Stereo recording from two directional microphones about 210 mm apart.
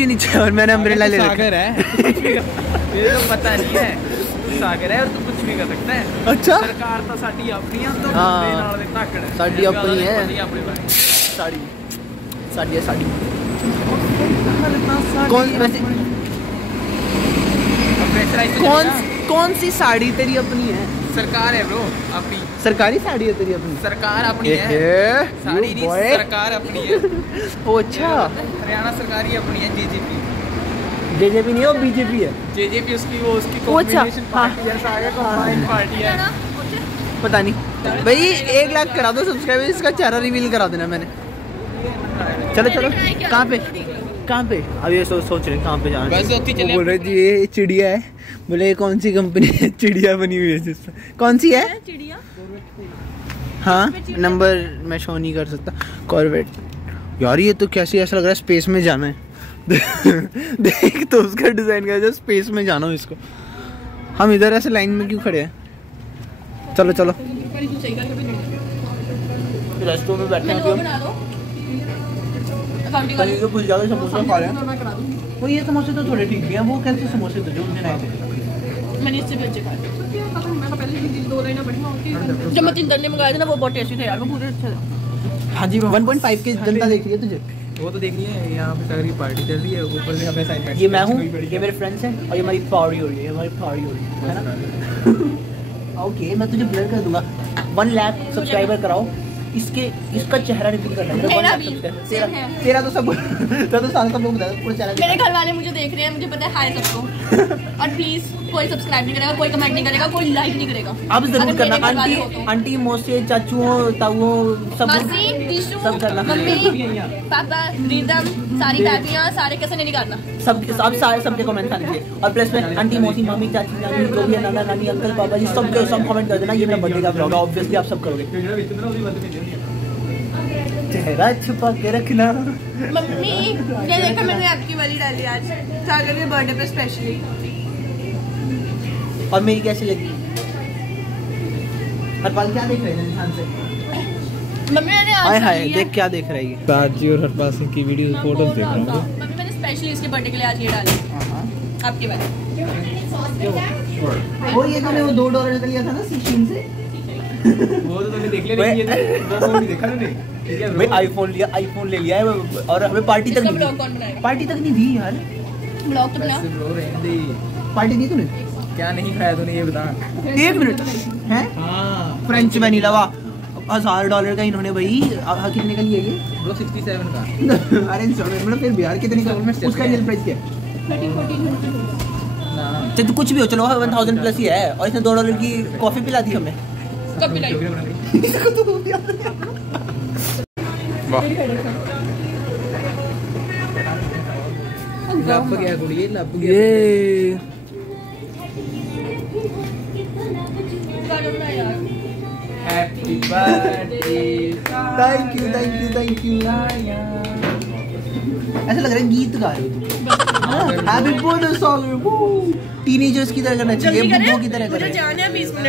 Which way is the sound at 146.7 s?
35° left (ahead or behind).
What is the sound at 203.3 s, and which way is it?
Speech, 10° right (ahead or behind).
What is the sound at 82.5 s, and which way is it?
A man's voice, 35° left (ahead or behind).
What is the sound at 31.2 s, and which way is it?
Speech, 10° right (ahead or behind).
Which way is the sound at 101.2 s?
25° left (ahead or behind).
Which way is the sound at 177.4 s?
Centre (ahead or behind).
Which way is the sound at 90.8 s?
5° right (ahead or behind).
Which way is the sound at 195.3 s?
55° left (ahead or behind).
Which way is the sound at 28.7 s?
15° right (ahead or behind).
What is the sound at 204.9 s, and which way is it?
Speech, 15° right (ahead or behind).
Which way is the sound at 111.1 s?
10° right (ahead or behind).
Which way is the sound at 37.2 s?
10° right (ahead or behind).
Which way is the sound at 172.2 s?
10° left (ahead or behind).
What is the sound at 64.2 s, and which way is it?
Speech, 10° right (ahead or behind).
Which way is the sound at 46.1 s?
50° right (ahead or behind).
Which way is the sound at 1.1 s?
40° left (ahead or behind).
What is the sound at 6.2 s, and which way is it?
Speech, 20° right (ahead or behind).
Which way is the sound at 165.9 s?
40° left (ahead or behind).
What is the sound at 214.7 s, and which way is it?
A woman's voice, 55° left (ahead or behind).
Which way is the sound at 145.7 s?
Centre (ahead or behind).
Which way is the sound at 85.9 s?
25° right (ahead or behind).